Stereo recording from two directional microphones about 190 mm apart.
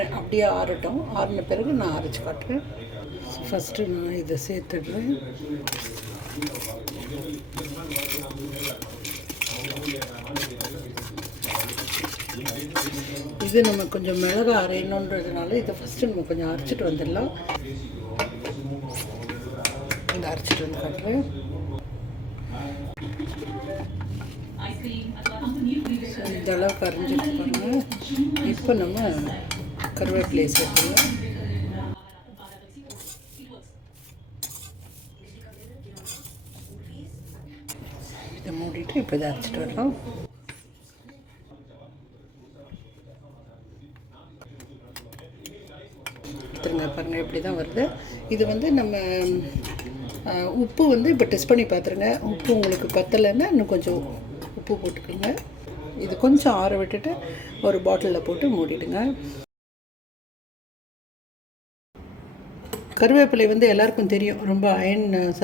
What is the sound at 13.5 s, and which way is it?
Cutlery, 35° left (ahead or behind).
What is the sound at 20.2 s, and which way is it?
Chopping, 5° left (ahead or behind).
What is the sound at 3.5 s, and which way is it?
Speech, 40° left (ahead or behind).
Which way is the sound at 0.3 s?
30° right (ahead or behind).